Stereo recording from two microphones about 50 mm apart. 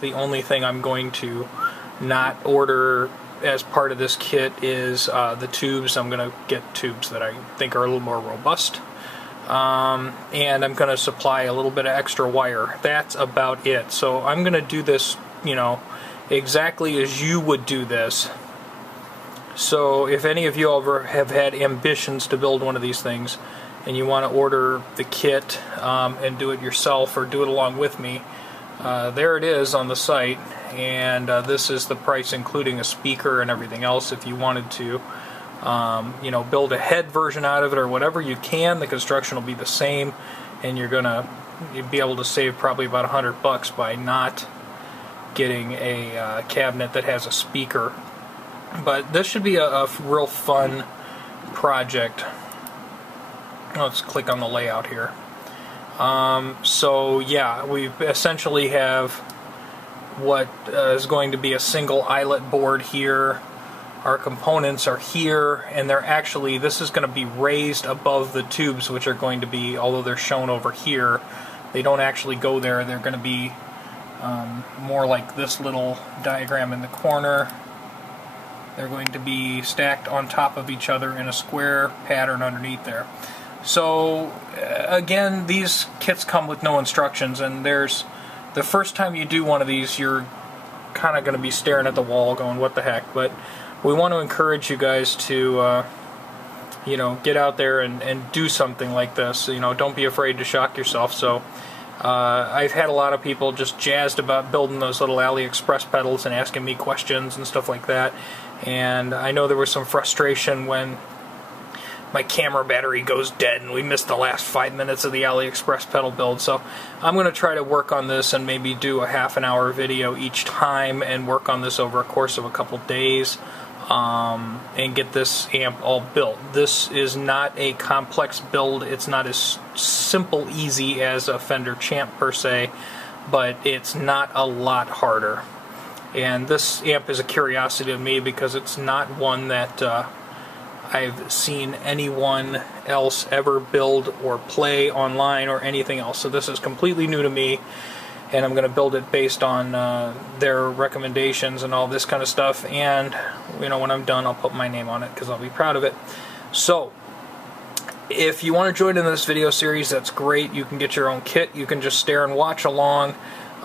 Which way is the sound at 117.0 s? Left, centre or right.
Centre.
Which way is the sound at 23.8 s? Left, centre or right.
Centre.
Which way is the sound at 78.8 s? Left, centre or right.
Centre.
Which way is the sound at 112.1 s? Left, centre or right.
Centre.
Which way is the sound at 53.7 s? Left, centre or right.
Centre.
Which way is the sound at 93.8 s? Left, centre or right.
Centre.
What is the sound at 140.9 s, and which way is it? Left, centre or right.
Speech, centre.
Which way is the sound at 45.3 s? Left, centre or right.
Centre.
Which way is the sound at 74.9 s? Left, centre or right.
Centre.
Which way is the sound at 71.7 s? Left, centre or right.
Centre.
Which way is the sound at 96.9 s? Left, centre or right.
Centre.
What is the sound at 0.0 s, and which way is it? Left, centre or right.
Speech, centre.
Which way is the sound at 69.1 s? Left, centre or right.
Left.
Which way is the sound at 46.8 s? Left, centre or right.
Centre.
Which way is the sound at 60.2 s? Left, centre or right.
Centre.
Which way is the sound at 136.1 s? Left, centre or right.
Centre.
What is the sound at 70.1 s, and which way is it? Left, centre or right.
Speech, centre.